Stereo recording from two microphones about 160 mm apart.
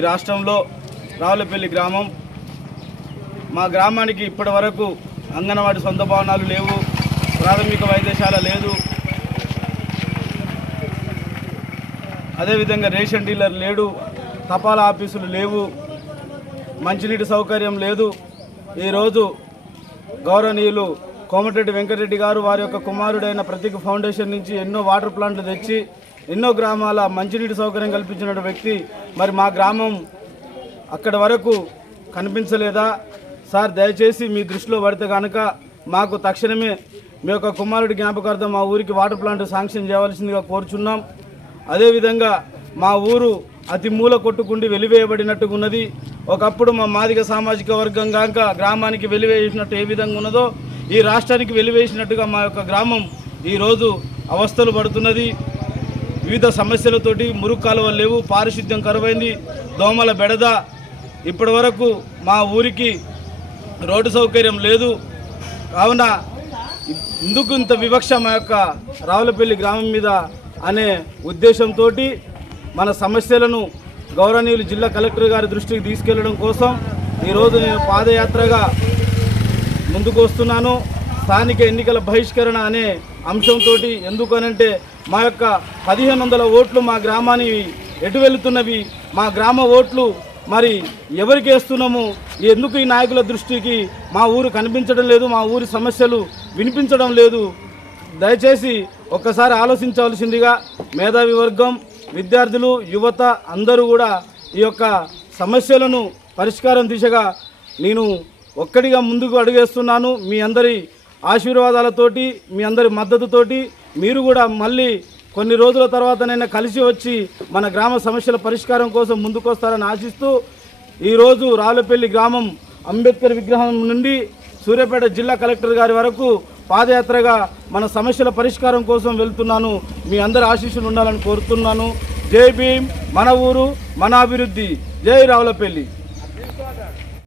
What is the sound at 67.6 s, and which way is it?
A man's voice, 20° left (ahead or behind).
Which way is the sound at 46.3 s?
20° left (ahead or behind).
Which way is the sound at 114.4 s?
20° left (ahead or behind).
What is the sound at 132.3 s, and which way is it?
A man's voice, 10° left (ahead or behind).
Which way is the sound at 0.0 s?
15° left (ahead or behind).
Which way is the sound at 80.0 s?
20° left (ahead or behind).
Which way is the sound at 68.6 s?
20° left (ahead or behind).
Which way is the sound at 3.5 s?
10° left (ahead or behind).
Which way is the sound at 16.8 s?
20° left (ahead or behind).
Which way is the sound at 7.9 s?
10° left (ahead or behind).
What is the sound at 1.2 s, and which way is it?
A man's voice, 5° left (ahead or behind).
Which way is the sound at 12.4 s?
15° left (ahead or behind).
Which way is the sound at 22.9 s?
20° left (ahead or behind).